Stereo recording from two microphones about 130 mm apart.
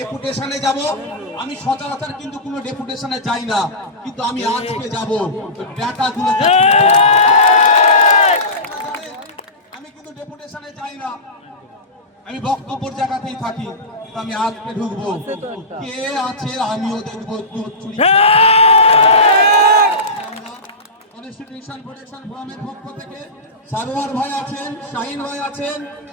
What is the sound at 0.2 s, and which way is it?
Speech, 45° left (ahead or behind).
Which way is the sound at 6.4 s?
60° left (ahead or behind).